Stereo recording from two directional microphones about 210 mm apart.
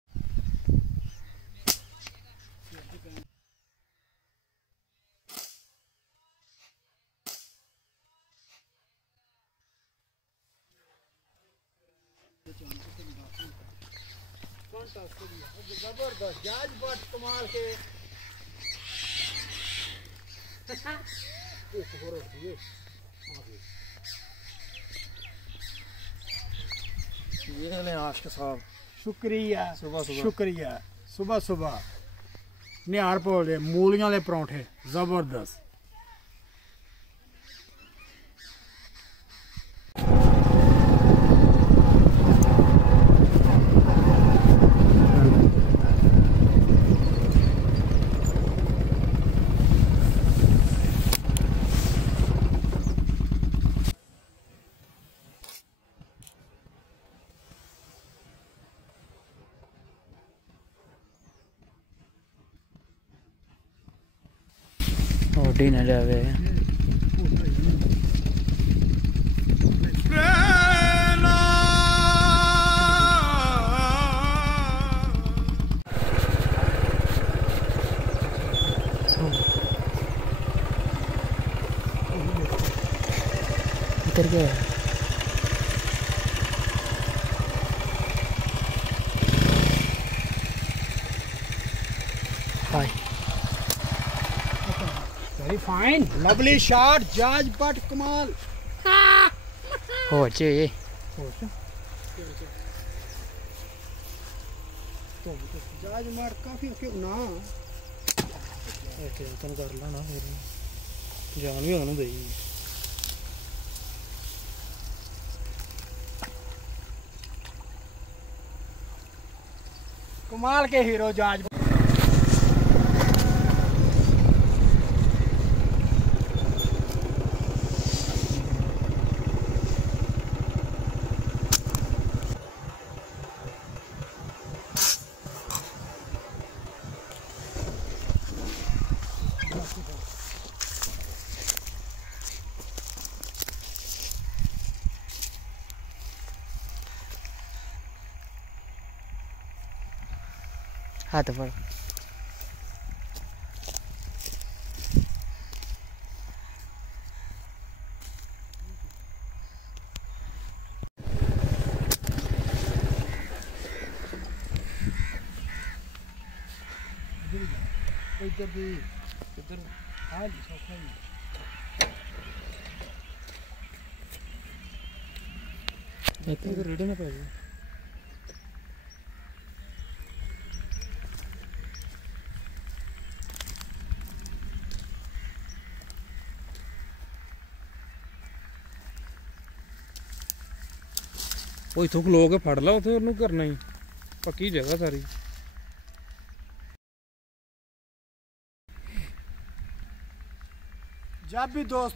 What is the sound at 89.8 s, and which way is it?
Vehicle, 45° left (ahead or behind).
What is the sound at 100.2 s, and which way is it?
Speech, centre (ahead or behind).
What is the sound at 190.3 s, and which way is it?
Patter, 15° left (ahead or behind).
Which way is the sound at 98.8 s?
20° right (ahead or behind).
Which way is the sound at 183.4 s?
Centre (ahead or behind).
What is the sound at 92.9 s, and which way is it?
Vehicle, 30° left (ahead or behind).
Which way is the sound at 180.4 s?
50° left (ahead or behind).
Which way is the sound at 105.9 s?
45° right (ahead or behind).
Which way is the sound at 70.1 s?
Centre (ahead or behind).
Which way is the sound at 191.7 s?
55° left (ahead or behind).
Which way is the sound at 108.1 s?
45° right (ahead or behind).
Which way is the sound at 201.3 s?
5° left (ahead or behind).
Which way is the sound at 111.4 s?
35° right (ahead or behind).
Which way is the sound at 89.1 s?
35° left (ahead or behind).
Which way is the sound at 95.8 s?
45° right (ahead or behind).